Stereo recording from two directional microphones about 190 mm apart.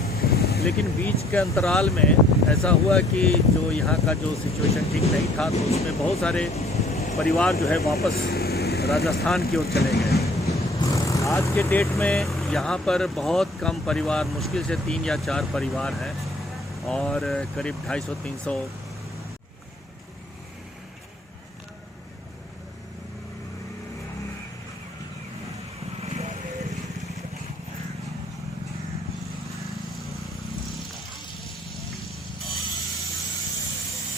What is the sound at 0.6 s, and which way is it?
Speech, 5° left (ahead or behind).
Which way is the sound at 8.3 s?
55° left (ahead or behind).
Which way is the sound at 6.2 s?
5° left (ahead or behind).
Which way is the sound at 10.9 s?
15° left (ahead or behind).